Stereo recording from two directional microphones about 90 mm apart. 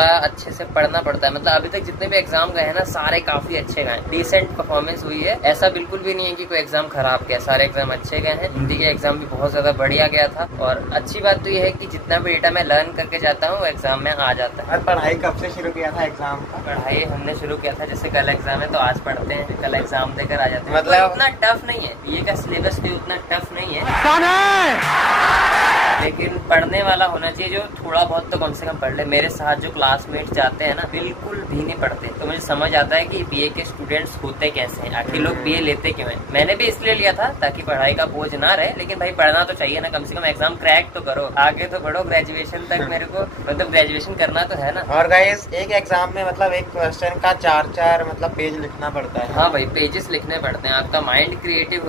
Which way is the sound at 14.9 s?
5° left (ahead or behind).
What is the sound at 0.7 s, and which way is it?
Speech, 40° right (ahead or behind).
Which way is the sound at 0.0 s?
40° right (ahead or behind).